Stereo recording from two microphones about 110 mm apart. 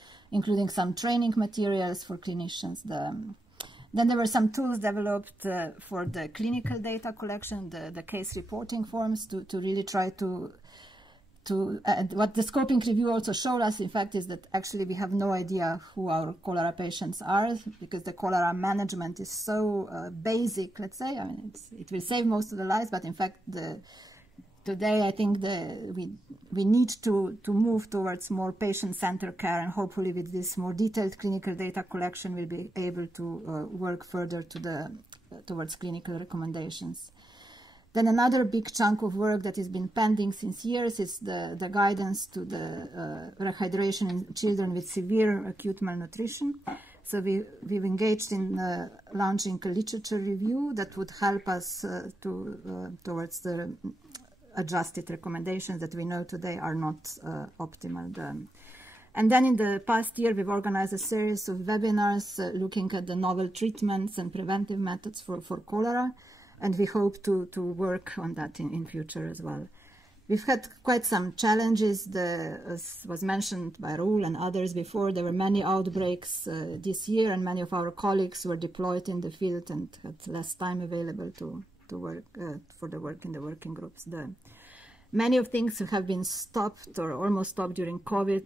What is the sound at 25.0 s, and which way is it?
Speech, 50° right (ahead or behind).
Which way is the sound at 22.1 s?
35° right (ahead or behind).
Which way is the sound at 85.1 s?
5° right (ahead or behind).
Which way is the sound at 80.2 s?
50° right (ahead or behind).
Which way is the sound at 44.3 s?
35° right (ahead or behind).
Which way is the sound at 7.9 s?
20° right (ahead or behind).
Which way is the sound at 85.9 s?
40° right (ahead or behind).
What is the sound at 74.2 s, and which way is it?
A woman's voice, 70° right (ahead or behind).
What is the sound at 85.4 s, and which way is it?
Speech, 15° left (ahead or behind).